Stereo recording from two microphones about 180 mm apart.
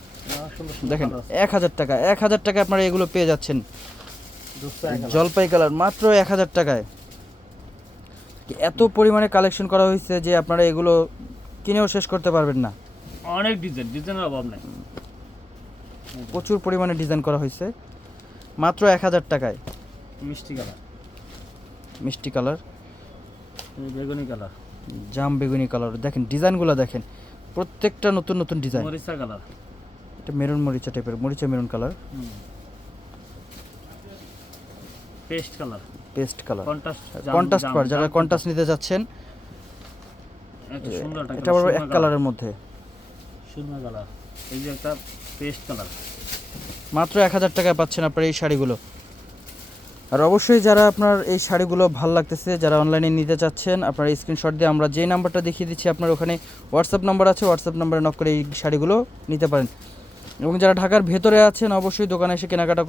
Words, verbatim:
দেখেন এক হাজার টাকা এক হাজার টাকা আপনারা এগুলো পেয়ে যাচ্ছেন জলপাই কালার মাত্র এক হাজার টাকায়। এত পরিমাণে কালেকশন করা হয়েছে যে আপনারা এগুলো কিনেও শেষ করতে পারবেন না। অনেক ডিজাইন ডিজাইনের অভাব নাই, প্রচুর পরিমাণে ডিজাইন করা হয়েছে মাত্র এক হাজার টাকায়। মিষ্টি কালার মিষ্টি কালার বেগুনি কালার জাম বেগুনি কালার দেখেন ডিজাইনগুলো দেখেন প্রত্যেকটা নতুন নতুন ডিজাইন। মরিচা কালার এটা মেরুন মরিচা টাইপের মরিচা maroon colour. Paste colour paste colour contrast contrast পার যারা কন্ট্রাস্ট নিতে যাচ্ছেন এটা আবার এক কালারের মধ্যে সুরমা কালার। এই যে একটা পেস্ট কালার মাত্র এক হাজার টাকায় পাচ্ছেন আপনারা এই শাড়িগুলো। আর অবশ্যই যারা আপনার এই শাড়িগুলো ভালো লাগতেছে যারা অনলাইনে নিতে চাচ্ছেন আপনারা স্ক্রিনশট দিয়ে আমরা যে নাম্বারটা দেখিয়ে দিচ্ছি আপনার ওখানে হোয়াটসঅ্যাপ নাম্বার আছে হোয়াটসঅ্যাপ নাম্বারে নক করে এই শাড়িগুলো নিতে পারেন। এবং যারা ঢাকার ভেতরে আছেন অবশ্যই দোকানে এসে কেনাকাটা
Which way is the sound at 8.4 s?
10° left (ahead or behind).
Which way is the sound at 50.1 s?
15° left (ahead or behind).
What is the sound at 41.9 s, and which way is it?
Speech, 10° left (ahead or behind).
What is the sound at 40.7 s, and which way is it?
Speech, 10° left (ahead or behind).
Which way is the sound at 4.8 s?
10° left (ahead or behind).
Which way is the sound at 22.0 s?
10° left (ahead or behind).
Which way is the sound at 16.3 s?
10° left (ahead or behind).